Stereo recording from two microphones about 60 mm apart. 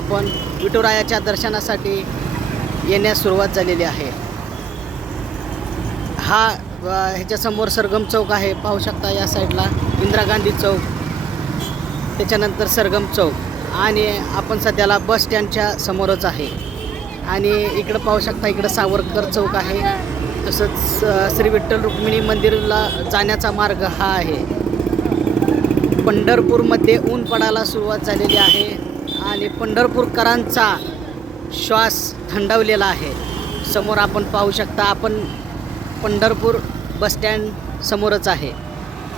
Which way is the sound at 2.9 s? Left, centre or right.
Centre.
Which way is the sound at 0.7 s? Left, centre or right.
Centre.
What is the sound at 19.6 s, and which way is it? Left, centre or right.
Vehicle, centre.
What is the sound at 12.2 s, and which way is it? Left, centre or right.
Speech, right.